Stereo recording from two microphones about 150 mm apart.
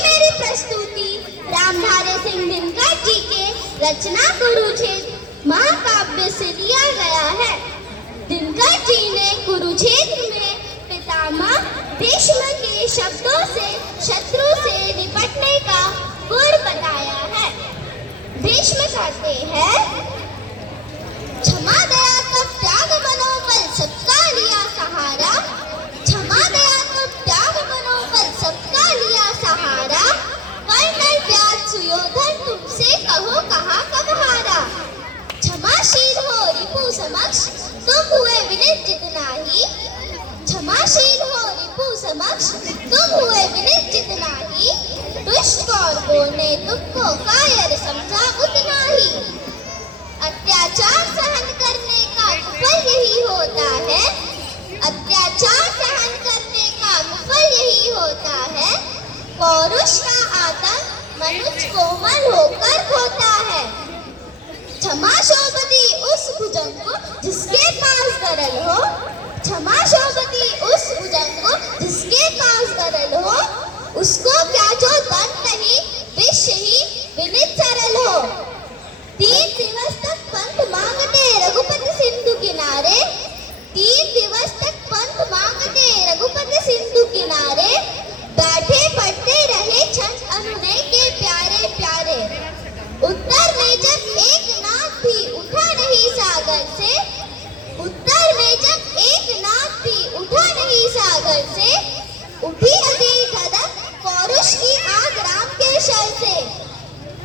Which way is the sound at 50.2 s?
25° right (ahead or behind).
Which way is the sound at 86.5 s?
55° right (ahead or behind).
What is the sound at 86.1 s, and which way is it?
Children playing, 25° right (ahead or behind).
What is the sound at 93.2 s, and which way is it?
Children playing, 25° right (ahead or behind).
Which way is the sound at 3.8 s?
25° right (ahead or behind).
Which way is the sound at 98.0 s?
25° right (ahead or behind).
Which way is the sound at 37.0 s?
25° right (ahead or behind).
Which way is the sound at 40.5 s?
25° right (ahead or behind).